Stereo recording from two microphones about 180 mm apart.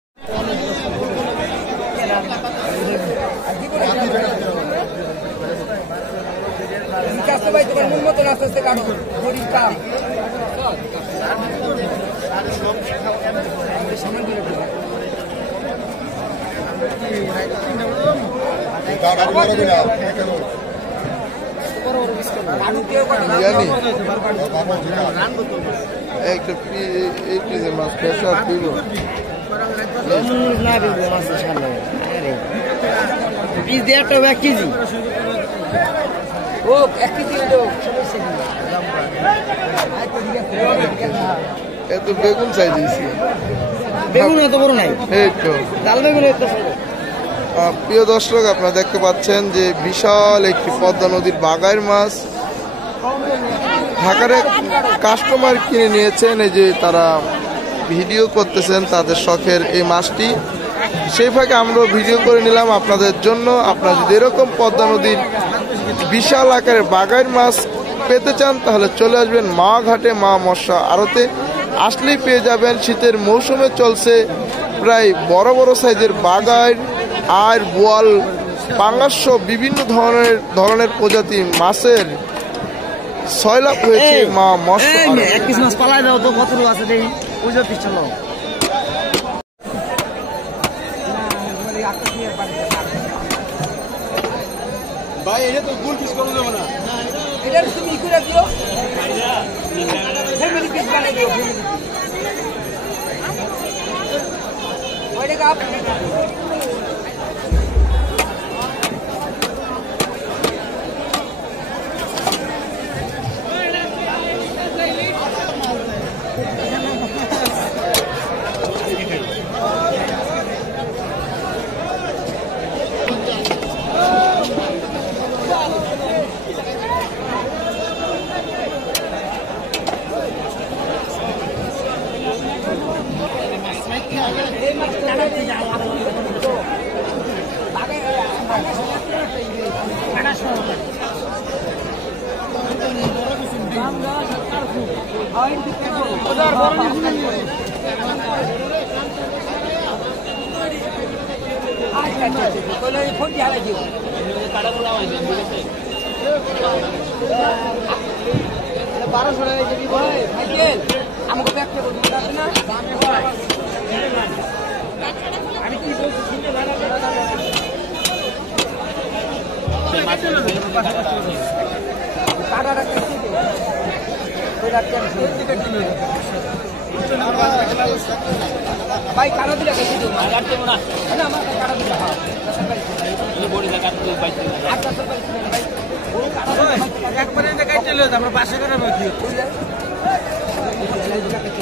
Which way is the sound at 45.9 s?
50° left (ahead or behind).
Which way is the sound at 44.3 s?
60° left (ahead or behind).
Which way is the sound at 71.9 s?
Centre (ahead or behind).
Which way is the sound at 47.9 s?
Centre (ahead or behind).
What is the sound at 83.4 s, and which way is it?
Speech, 5° left (ahead or behind).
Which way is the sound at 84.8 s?
55° left (ahead or behind).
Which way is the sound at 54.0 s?
Centre (ahead or behind).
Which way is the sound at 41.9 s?
Centre (ahead or behind).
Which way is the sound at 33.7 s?
50° left (ahead or behind).